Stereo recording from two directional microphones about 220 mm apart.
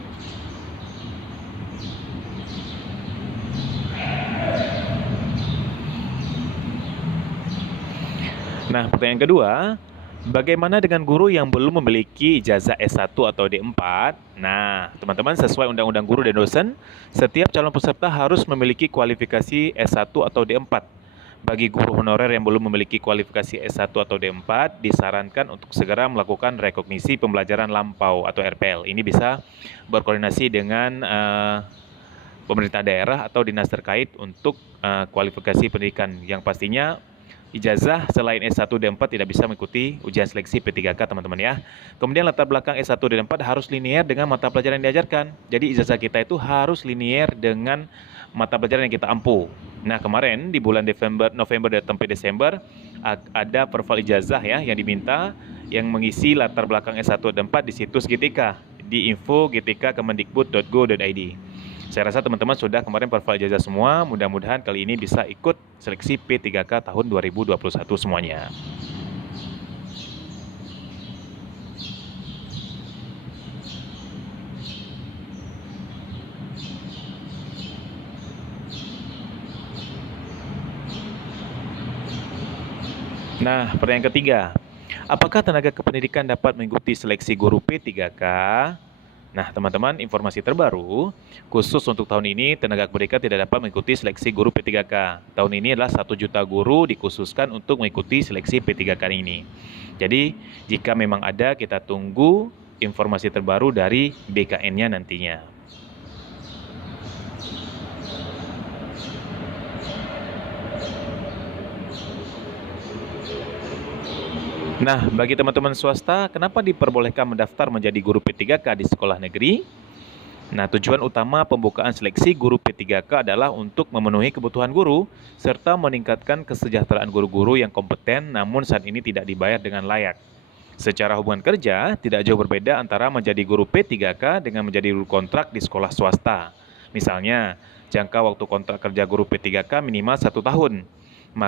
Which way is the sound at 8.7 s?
45° right (ahead or behind).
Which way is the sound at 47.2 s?
45° right (ahead or behind).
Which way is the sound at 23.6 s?
45° right (ahead or behind).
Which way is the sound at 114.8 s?
45° right (ahead or behind).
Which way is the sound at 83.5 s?
45° right (ahead or behind).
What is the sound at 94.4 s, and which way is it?
Speech, 50° right (ahead or behind).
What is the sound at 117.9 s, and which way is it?
Speech, 50° right (ahead or behind).